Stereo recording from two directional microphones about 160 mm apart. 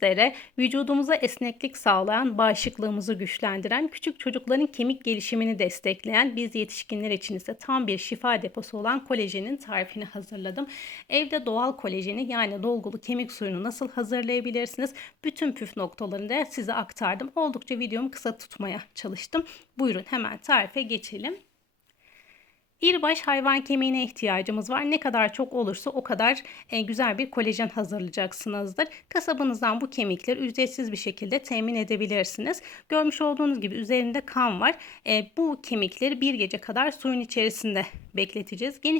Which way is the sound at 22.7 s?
15° left (ahead or behind).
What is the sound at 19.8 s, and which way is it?
A woman's voice, 20° left (ahead or behind).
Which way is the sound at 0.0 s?
10° left (ahead or behind).